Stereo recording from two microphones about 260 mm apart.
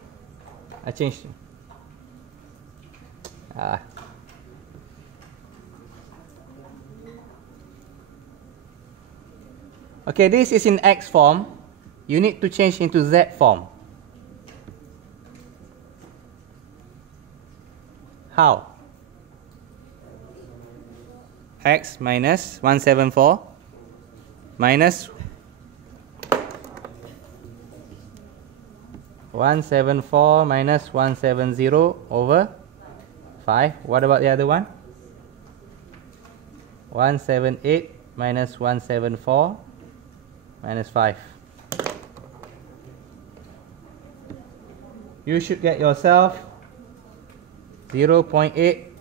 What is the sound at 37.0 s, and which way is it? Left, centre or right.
Speech, right.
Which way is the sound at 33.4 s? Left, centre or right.
Right.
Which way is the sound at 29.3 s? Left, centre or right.
Right.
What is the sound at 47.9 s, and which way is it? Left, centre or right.
Speech, right.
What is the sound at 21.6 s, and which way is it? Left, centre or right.
Speech, right.